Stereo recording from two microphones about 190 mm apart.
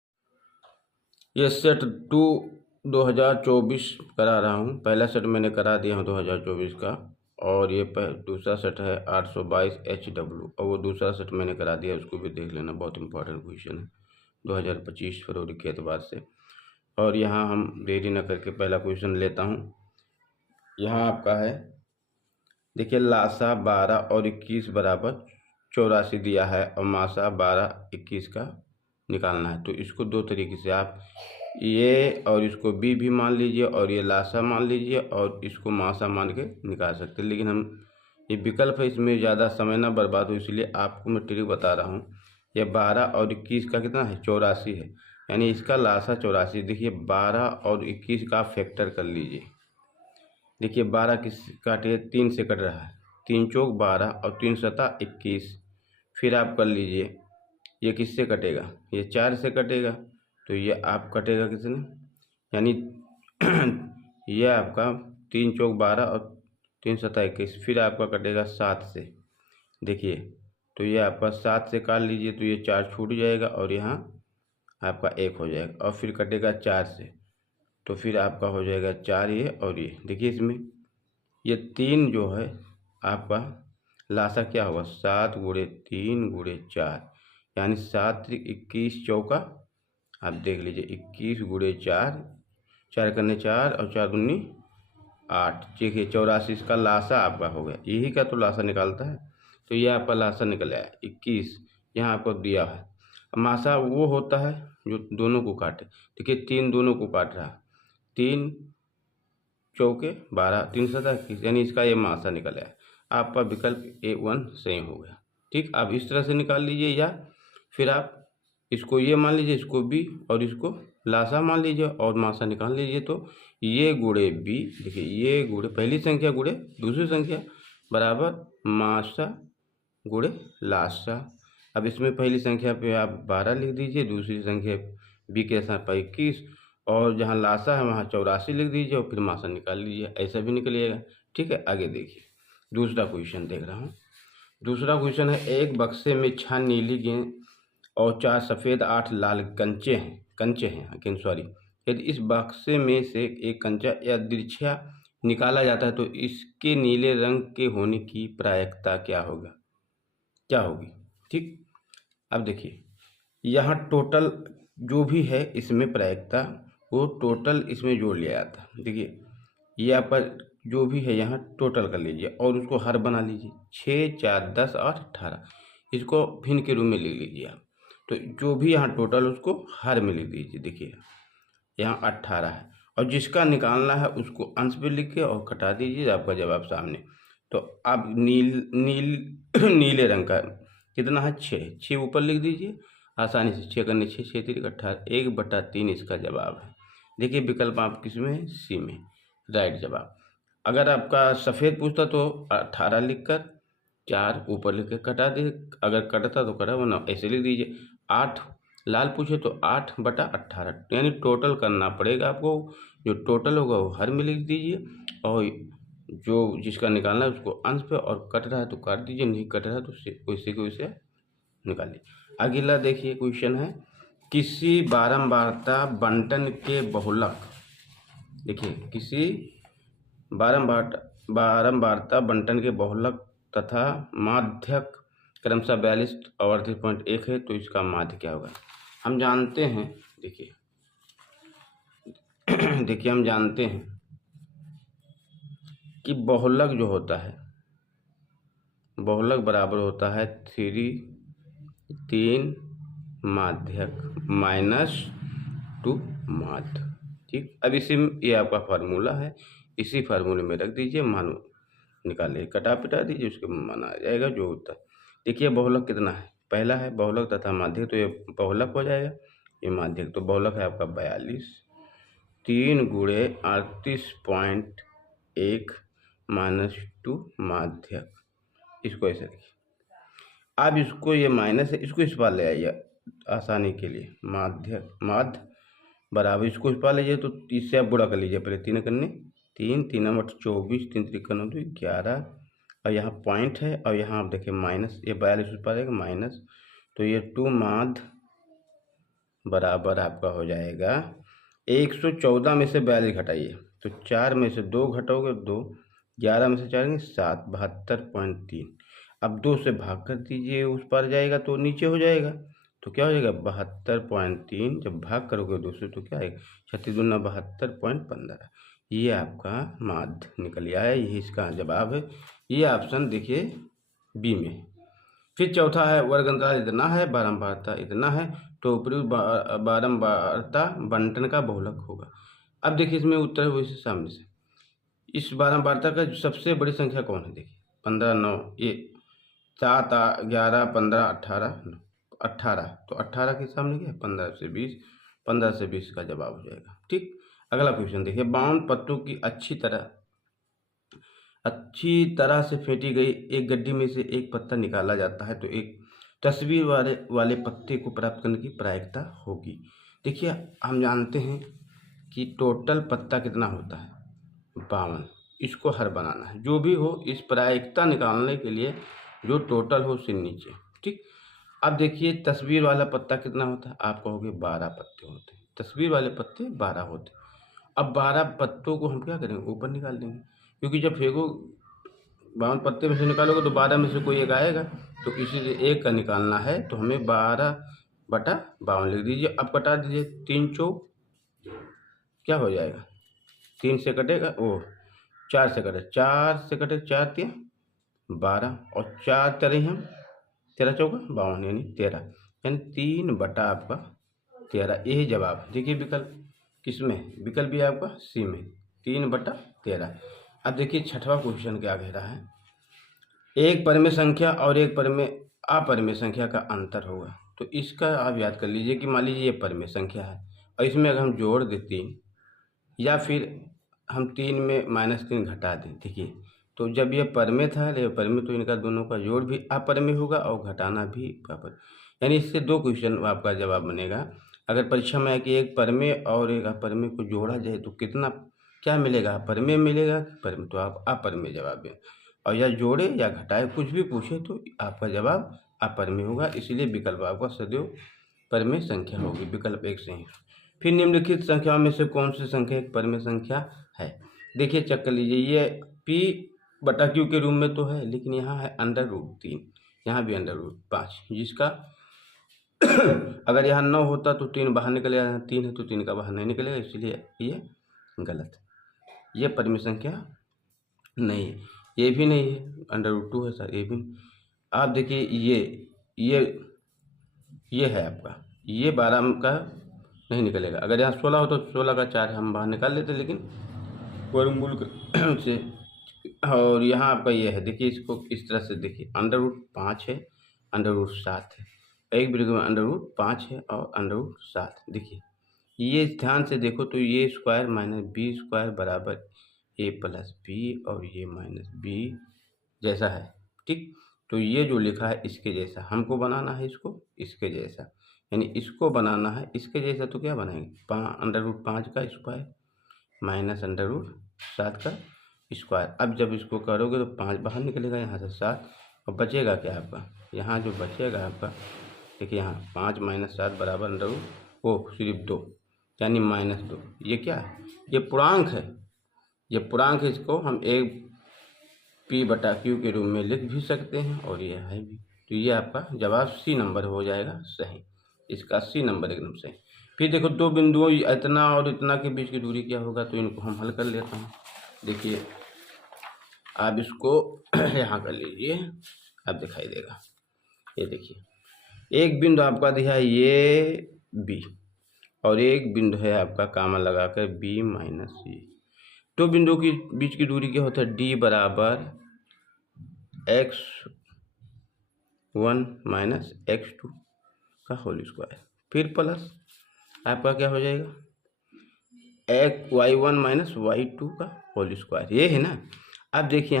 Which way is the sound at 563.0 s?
40° left (ahead or behind).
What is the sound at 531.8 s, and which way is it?
A man's voice, 25° left (ahead or behind).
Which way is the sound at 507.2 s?
30° left (ahead or behind).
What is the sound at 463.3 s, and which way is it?
Speech, 30° left (ahead or behind).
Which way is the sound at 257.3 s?
40° left (ahead or behind).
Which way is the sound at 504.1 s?
30° left (ahead or behind).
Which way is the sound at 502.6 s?
20° left (ahead or behind).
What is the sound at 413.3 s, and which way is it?
Speech, 30° left (ahead or behind).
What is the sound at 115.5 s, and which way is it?
Speech, 35° left (ahead or behind).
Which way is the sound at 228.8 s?
25° left (ahead or behind).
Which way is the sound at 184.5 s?
40° left (ahead or behind).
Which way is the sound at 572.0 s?
40° left (ahead or behind).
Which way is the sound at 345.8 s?
25° left (ahead or behind).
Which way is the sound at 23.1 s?
35° left (ahead or behind).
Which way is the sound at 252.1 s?
40° left (ahead or behind).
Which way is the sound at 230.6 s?
35° left (ahead or behind).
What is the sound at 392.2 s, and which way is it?
A man's voice, 30° left (ahead or behind).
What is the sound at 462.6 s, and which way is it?
Throat clearing, 30° left (ahead or behind).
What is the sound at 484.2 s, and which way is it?
A man's voice, 30° left (ahead or behind).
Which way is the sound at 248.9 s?
40° left (ahead or behind).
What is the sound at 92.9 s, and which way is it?
Speech, 40° left (ahead or behind).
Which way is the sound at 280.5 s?
40° left (ahead or behind).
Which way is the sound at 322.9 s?
30° left (ahead or behind).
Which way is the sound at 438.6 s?
30° left (ahead or behind).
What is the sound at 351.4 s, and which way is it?
Speech, 30° left (ahead or behind).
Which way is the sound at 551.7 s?
40° left (ahead or behind).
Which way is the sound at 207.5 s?
35° left (ahead or behind).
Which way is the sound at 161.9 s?
35° left (ahead or behind).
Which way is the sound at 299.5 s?
40° left (ahead or behind).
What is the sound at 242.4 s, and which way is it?
Speech, 40° left (ahead or behind).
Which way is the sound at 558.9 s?
40° left (ahead or behind).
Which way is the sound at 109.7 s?
40° left (ahead or behind).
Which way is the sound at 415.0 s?
30° left (ahead or behind).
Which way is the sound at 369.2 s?
30° left (ahead or behind).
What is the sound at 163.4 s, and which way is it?
A man's voice, 35° left (ahead or behind).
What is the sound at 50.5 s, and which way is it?
Speech, 40° left (ahead or behind).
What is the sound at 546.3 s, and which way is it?
A man's voice, 25° left (ahead or behind).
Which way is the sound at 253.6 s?
40° left (ahead or behind).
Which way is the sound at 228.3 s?
25° left (ahead or behind).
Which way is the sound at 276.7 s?
45° left (ahead or behind).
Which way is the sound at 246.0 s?
40° left (ahead or behind).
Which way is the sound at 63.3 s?
40° left (ahead or behind).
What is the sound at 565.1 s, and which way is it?
A man's voice, 40° left (ahead or behind).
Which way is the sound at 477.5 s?
30° left (ahead or behind).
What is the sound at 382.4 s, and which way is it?
Speech, 25° left (ahead or behind).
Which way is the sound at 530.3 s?
25° left (ahead or behind).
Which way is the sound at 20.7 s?
30° left (ahead or behind).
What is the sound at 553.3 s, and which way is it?
A man's voice, 40° left (ahead or behind).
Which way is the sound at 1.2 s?
30° left (ahead or behind).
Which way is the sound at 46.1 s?
40° left (ahead or behind).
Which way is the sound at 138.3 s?
40° left (ahead or behind).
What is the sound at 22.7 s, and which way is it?
Speech, 40° left (ahead or behind).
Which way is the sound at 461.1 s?
30° left (ahead or behind).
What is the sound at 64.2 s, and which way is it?
Speech, 40° left (ahead or behind).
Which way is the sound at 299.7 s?
40° left (ahead or behind).